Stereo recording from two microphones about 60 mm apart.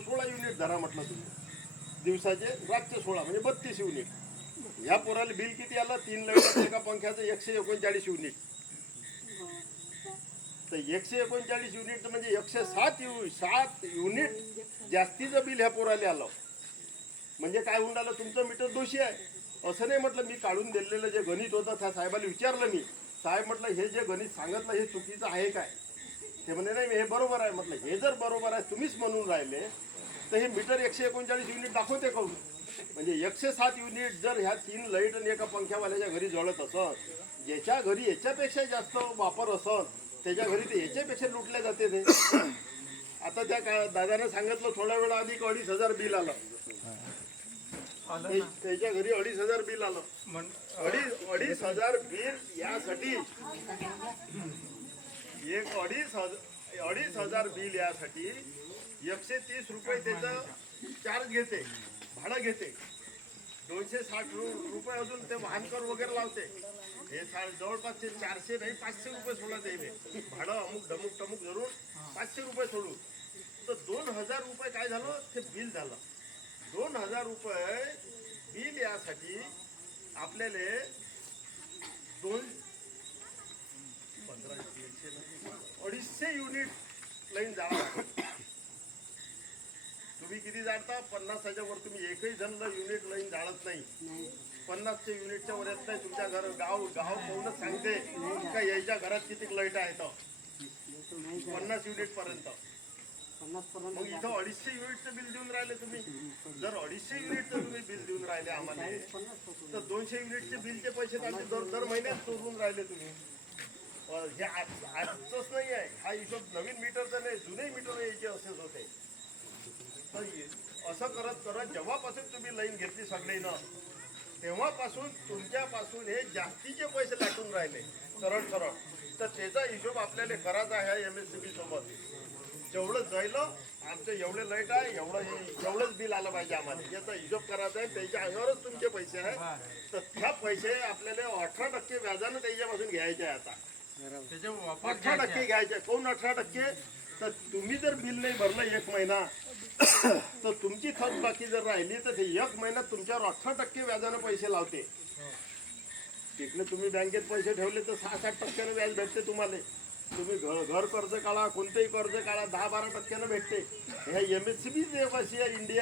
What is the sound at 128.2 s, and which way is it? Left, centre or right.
Speech, left.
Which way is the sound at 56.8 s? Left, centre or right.
Right.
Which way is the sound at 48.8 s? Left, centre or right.
Centre.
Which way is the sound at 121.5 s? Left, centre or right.
Centre.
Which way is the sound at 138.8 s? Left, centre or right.
Centre.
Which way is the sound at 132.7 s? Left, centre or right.
Centre.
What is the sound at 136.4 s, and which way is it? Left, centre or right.
Speech, centre.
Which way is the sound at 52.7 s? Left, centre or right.
Right.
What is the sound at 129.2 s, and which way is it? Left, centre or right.
Speech, centre.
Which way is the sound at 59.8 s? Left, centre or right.
Centre.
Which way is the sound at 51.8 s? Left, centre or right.
Centre.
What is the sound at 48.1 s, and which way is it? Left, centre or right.
Cricket, centre.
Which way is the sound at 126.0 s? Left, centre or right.
Centre.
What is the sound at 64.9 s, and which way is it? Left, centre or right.
Speech, right.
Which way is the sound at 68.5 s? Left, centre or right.
Centre.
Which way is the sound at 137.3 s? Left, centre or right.
Left.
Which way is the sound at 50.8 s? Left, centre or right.
Centre.